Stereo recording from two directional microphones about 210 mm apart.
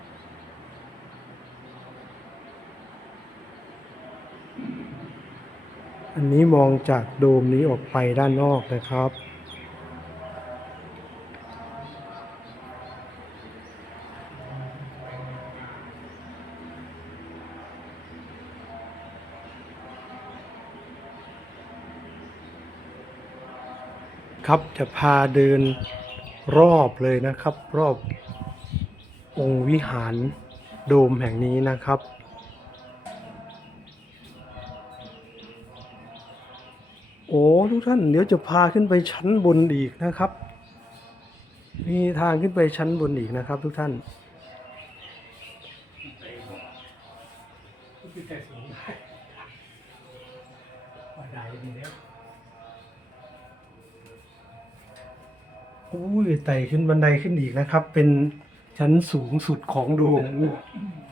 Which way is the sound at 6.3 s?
10° left (ahead or behind).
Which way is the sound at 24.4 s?
Centre (ahead or behind).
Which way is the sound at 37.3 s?
20° left (ahead or behind).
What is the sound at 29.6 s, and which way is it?
Speech, 5° left (ahead or behind).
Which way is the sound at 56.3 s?
5° right (ahead or behind).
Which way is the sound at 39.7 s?
Centre (ahead or behind).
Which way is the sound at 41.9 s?
10° left (ahead or behind).